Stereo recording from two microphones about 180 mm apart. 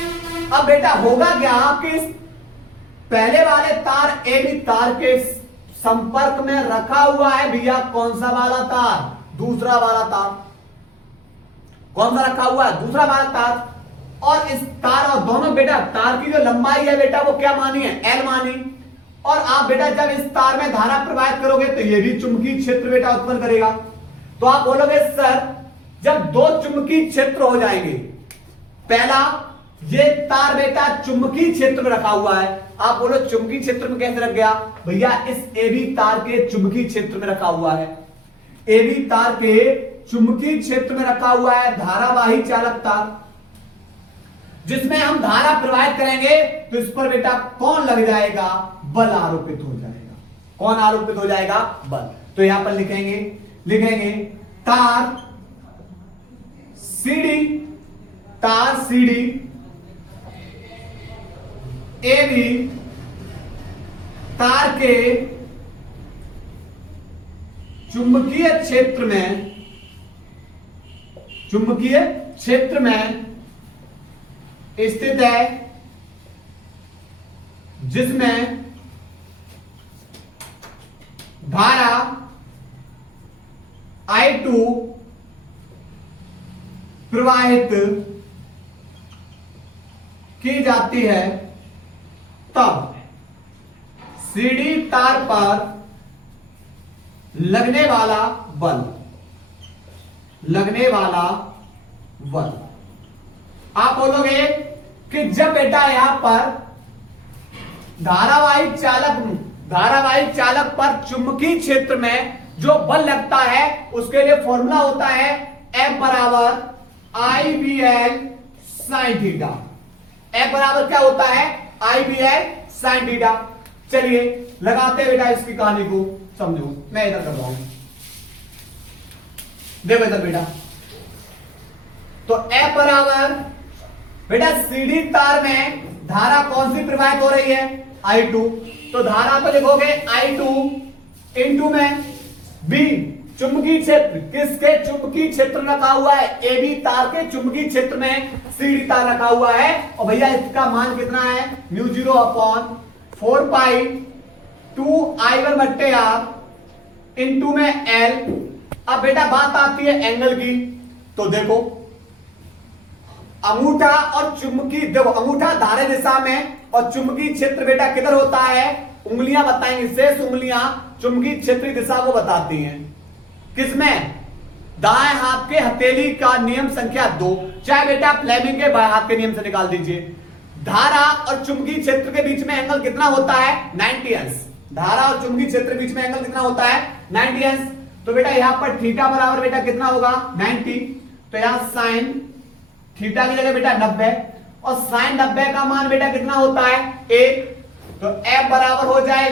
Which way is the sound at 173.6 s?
15° right (ahead or behind).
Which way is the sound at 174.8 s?
Centre (ahead or behind).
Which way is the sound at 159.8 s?
10° right (ahead or behind).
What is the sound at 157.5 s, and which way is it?
Speech, centre (ahead or behind).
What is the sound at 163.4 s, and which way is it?
A woman's voice, 15° right (ahead or behind).